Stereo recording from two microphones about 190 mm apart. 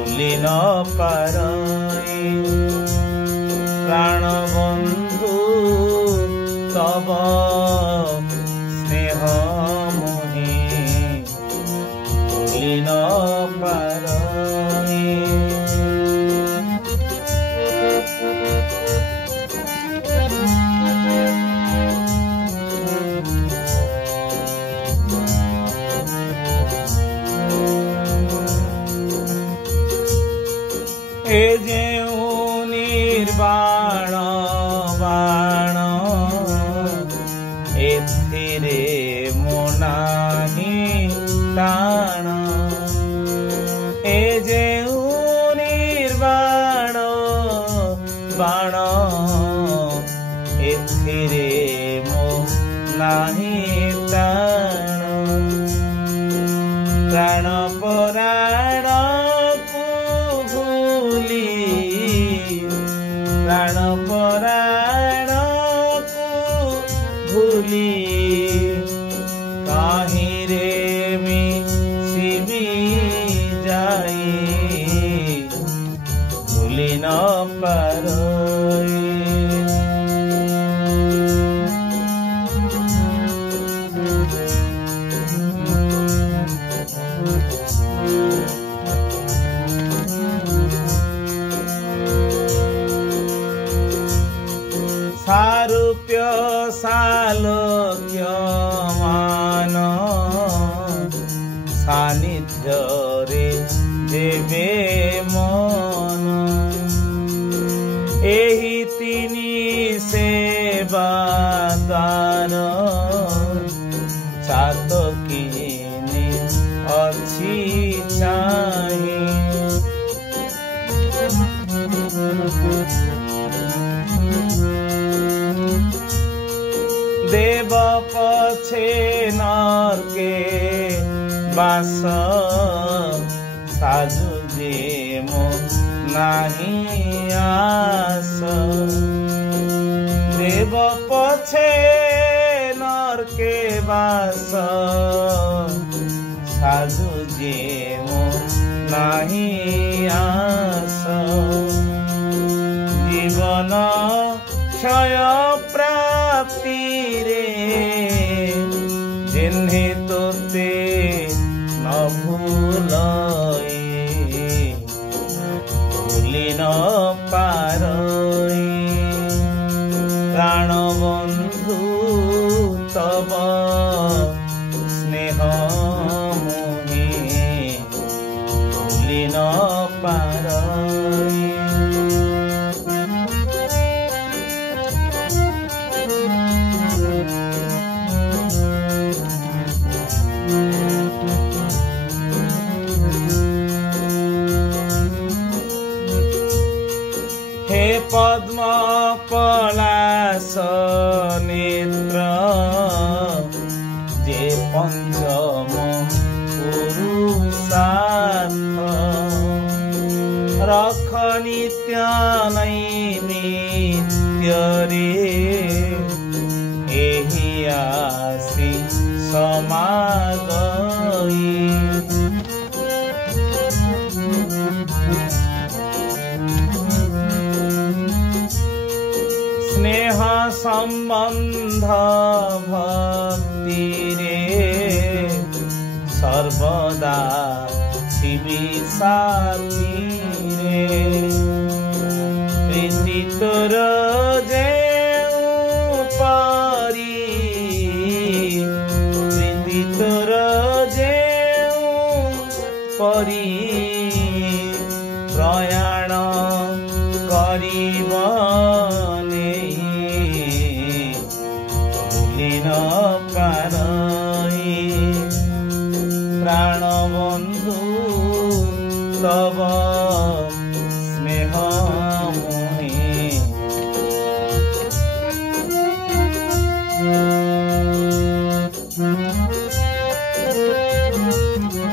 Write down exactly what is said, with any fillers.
भूली न पारई प्राण बंधु तब स्नेह मुहे भूली न पारई ए जेऊ निर्वाण बाण एथिरे मोनाही ताण ए जेऊ निर्वाण बाण एथिरे मोनाही ताण प्राण पराण प्राण पराण को भूली कहीं रे मिसिबी जाई भूली न पारई सारूप्य सालोक्य मान सानिध्य रे देवे मन एही तिनी सेवा द्वार चातकिनी अछि चाहि देव पछे नरके बास साजु जे मो नाही आस देव पछे नरके बास साजु जे मो नाही आस जीवन क्षय प्राप्ति रे जिन्हे तोते न भूलई भूली न पारई प्राण बंधु तब स्नेह मुहे भूली न पारई हे पद्म पलाश नेत्र जे पंचम पुरुषार्थ रख नित्य नैमित्य रे एहि आसी समागई स्नेह संबंध भक्ति रे सर्वदा शिवी साथी रे प्रीति तोर जे पारी प्रीति तोर जे परी प्रयाण करिब न पारई प्राण बंधु तब स्नेह मुहे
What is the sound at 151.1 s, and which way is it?
Music, 45° left (ahead or behind).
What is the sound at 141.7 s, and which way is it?
Music, 5° left (ahead or behind).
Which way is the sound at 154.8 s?
5° left (ahead or behind).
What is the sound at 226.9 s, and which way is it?
Music, 50° left (ahead or behind).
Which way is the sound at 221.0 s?
50° left (ahead or behind).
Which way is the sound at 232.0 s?
10° left (ahead or behind).